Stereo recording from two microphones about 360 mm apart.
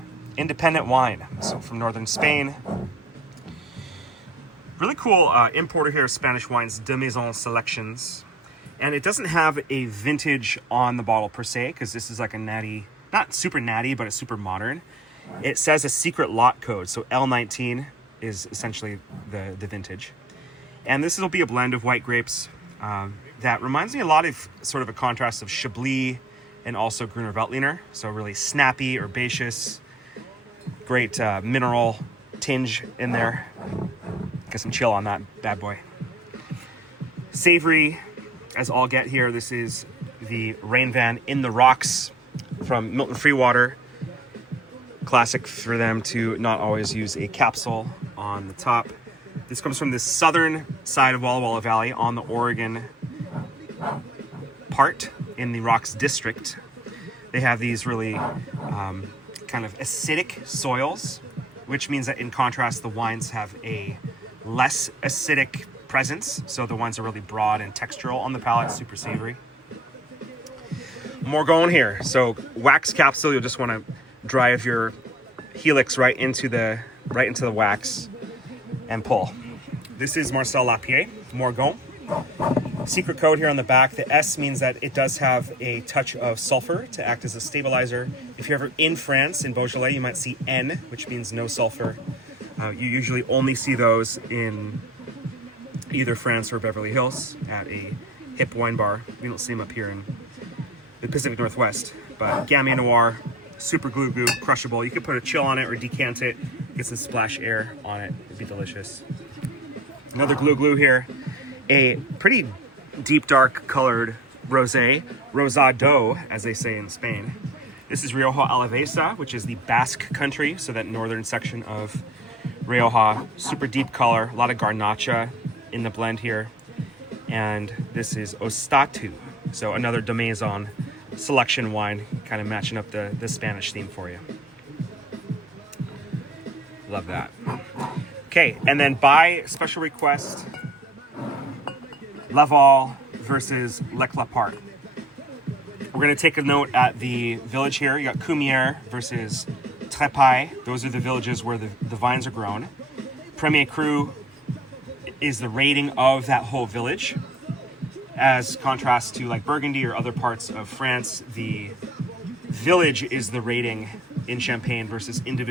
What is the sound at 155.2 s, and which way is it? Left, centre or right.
Speech, centre.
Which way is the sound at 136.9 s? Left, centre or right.
Centre.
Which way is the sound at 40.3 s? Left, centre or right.
Centre.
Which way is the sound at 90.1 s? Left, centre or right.
Centre.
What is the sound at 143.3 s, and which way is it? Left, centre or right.
A man's voice, centre.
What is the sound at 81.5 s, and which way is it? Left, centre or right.
Speech, centre.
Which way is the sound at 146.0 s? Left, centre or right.
Centre.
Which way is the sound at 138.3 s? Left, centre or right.
Centre.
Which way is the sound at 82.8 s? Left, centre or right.
Centre.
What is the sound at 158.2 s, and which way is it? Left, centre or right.
Speech, centre.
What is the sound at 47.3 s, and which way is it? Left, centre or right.
Speech, centre.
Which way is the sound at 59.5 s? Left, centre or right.
Centre.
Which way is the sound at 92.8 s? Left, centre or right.
Centre.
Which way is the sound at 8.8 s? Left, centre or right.
Centre.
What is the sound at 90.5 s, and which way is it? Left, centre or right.
Speech, right.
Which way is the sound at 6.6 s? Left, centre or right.
Right.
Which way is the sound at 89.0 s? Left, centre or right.
Right.